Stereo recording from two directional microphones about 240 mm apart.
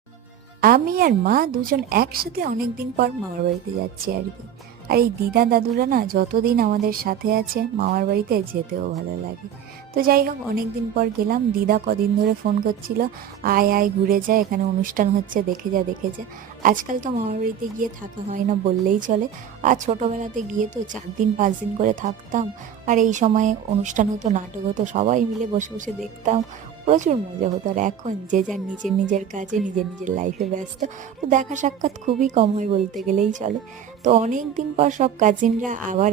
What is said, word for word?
আমি আর মা দুজন একসাথে অনেকদিন পর মামার বাড়িতে যাচ্ছি আর কি। আর এই দিদা দাদুরা না যতদিন আমাদের সাথে আছে মামার বাড়িতে যেতেও ভালো লাগে। তো যাই হোক, অনেকদিন পর গেলাম। দিদা কদিন ধরে ফোন করছিল, আয় আয় ঘুরে যায়, এখানে অনুষ্ঠান হচ্ছে, দেখে যা দেখে যা। আজকাল তো মামার বাড়িতে গিয়ে থাকা হয় না বললেই চলে। আর ছোটোবেলাতে গিয়ে তো চার দিন পাঁচ দিন করে থাকতাম। আর এই সময় অনুষ্ঠান হতো, নাটক হতো, সবাই মিলে বসে বসে দেখতাম, প্রচুর মজা হতো। আর এখন যে যার নিজের নিজের কাজে নিজের নিজের লাইফে ব্যস্ত, তো দেখা সাক্ষাৎ খুবই কম হয় বলতে গেলেই চলে। তো অনেক দিন পর সব কাজিনরা আবার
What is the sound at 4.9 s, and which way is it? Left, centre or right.
A woman's voice, right.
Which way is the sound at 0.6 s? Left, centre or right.
Right.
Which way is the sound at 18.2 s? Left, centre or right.
Right.